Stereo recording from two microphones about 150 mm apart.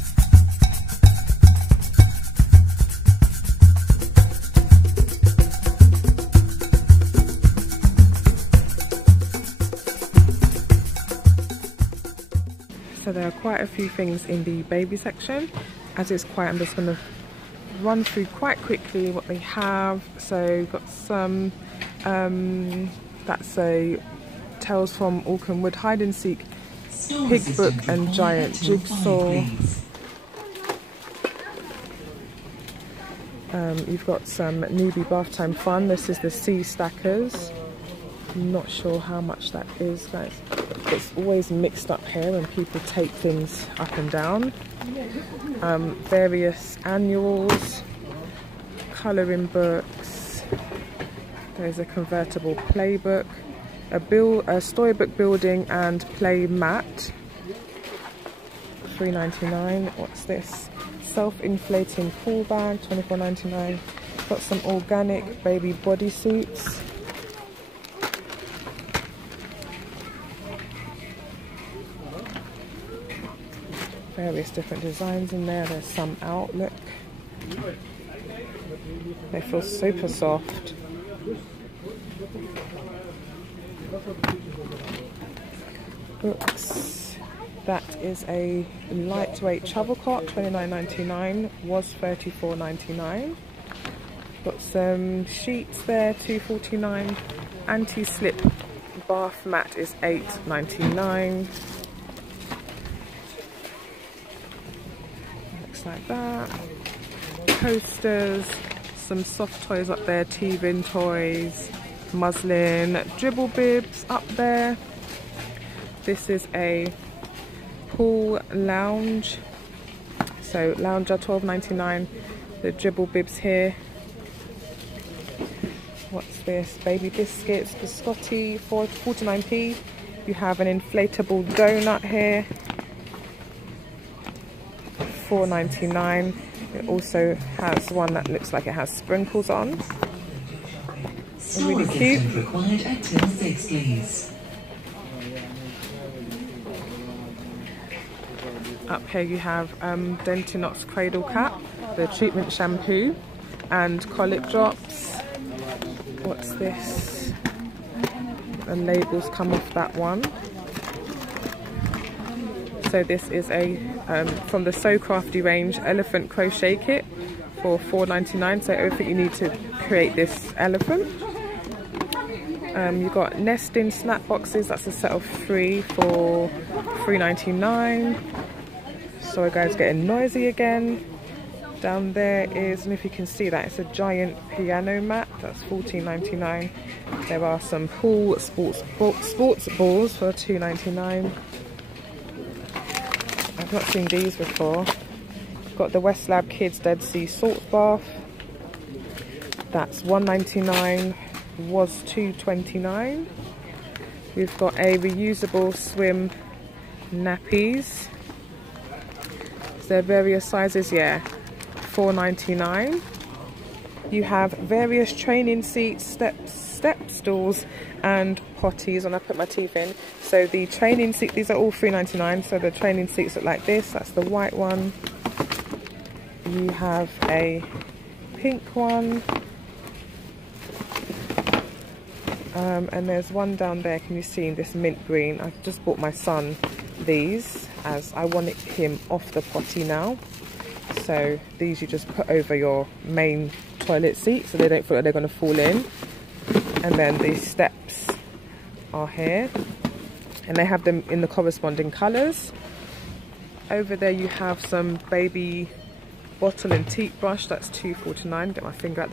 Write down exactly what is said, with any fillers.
So there are quite a few things in the baby section. As it's quiet, I'm just going to run through quite quickly what they have. So we've got some, um, that's a Tales from Orcham Wood Hide and Seek Pig Book and Giant Jigsaw. Um, you've got some Newbie Bath Time Fun. This is the Sea Stackers. I'm not sure how much that is, guys. It's always mixed up here when people take things up and down. Um, various annuals, colouring books. There's a convertible playbook, a, build, a storybook building and play mat. three ninety-nine. What's this? Self-inflating pool bag, twenty-four ninety-nine. Got some organic baby bodysuits. Various different designs in there. There's some Outlook. They feel super soft. Books. That is a lightweight travel cart, twenty-nine ninety-nine. Was thirty-four ninety-nine. Got some sheets there, two forty-nine. Anti-slip bath mat is eight ninety-nine. Like that. Coasters, some soft toys up there, T-bin toys, muslin, dribble bibs up there. This is a pool lounge, so lounger twelve ninety-nine. The dribble bibs here. What's this? Baby biscuits, biscotti, forty-nine p. You have an inflatable donut here, four ninety-nine. It also has one that looks like it has sprinkles on. Really cute. Required at till six, please. Up here you have um, Dentinox Cradle Cap, the treatment shampoo, and colic drops. What's this? The labels come off that one. So this is a um, from the So Crafty range elephant crochet kit for four ninety-nine. So everything you need to create this elephant. Um, you've got nesting snap boxes. That's a set of three for three ninety-nine. Sorry guys, getting noisy again. Down there is, I don't know if you can see that, it's a giant piano mat. That's fourteen ninety-nine. There are some pool sports sports balls for two ninety-nine. I've not seen these before. Got the Westlab Kids Dead Sea Salt Bath. That's one ninety-nine, was two twenty-nine. We've got a reusable swim nappies. Is there various sizes? Yeah, four ninety-nine. You have various training seats, steps, step stools, and potties. And I put my teeth in. So the training seat, these are all three ninety-nine. So the training seats look like this. That's the white one. You have a pink one. Um, and there's one down there, can you see, in this mint green. I've just bought my son these as I wanted him off the potty now. So these you just put over your main toilet seat so they don't feel like they're going to fall in. And then these steps are here. And they have them in the corresponding colours. Over there you have some baby bottle and teat brush. That's two forty-nine. Get my finger out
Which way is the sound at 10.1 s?
Centre (ahead or behind).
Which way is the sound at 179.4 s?
15° right (ahead or behind).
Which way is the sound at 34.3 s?
20° right (ahead or behind).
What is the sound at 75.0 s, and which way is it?
Speech, 20° right (ahead or behind).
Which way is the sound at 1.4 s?
Centre (ahead or behind).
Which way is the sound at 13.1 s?
Centre (ahead or behind).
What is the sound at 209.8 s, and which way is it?
Speech, 20° right (ahead or behind).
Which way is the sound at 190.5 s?
15° right (ahead or behind).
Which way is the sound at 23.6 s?
15° right (ahead or behind).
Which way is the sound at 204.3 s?
10° right (ahead or behind).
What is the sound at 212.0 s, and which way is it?
Speech, 15° right (ahead or behind).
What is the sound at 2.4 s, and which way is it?
Rub, centre (ahead or behind).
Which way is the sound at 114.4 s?
20° right (ahead or behind).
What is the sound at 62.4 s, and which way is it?
Speech, 25° right (ahead or behind).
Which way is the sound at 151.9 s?
25° right (ahead or behind).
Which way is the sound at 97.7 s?
10° right (ahead or behind).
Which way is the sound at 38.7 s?
30° right (ahead or behind).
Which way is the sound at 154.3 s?
35° right (ahead or behind).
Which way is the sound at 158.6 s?
15° right (ahead or behind).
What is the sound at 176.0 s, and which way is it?
Speech, 5° left (ahead or behind).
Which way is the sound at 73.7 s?
20° right (ahead or behind).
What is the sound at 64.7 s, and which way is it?
Speech, 5° right (ahead or behind).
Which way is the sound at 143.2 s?
5° right (ahead or behind).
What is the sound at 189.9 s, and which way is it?
Speech, 30° right (ahead or behind).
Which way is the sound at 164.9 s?
15° right (ahead or behind).